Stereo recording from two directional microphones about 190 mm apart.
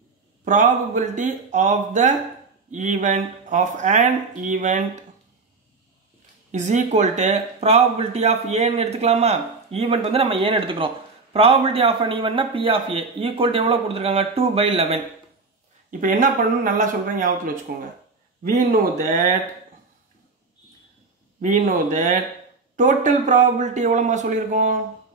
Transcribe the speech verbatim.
probability of the event of an event is equal to probability of A ன்னு எடுத்துக்கலாமா? event வந்து நம்ம A ன்னு எடுத்துக்கிறோம். probability of an event னா P of A equal to எவ்வளவு கொடுத்திருக்காங்க? two by eleven. இப்போ என்ன பண்ணனும் நல்லா சொல்றேன், ஞாபகத்துல வச்சுக்கோங்க. we know that we know that total probability எவ்வளவுமா சொல்லிருக்கோம்?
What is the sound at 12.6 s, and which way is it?
Speech, 30° right (ahead or behind).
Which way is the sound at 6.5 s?
40° right (ahead or behind).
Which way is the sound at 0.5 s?
40° right (ahead or behind).